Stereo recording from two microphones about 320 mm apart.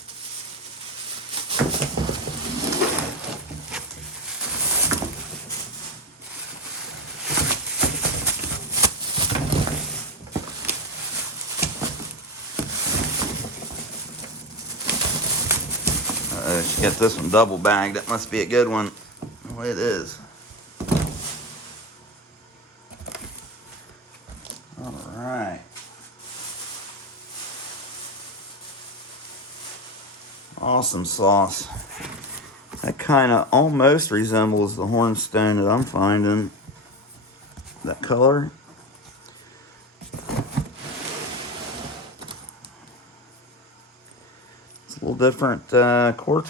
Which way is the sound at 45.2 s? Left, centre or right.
Centre.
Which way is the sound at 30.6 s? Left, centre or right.
Centre.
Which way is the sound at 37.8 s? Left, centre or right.
Centre.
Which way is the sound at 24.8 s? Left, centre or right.
Centre.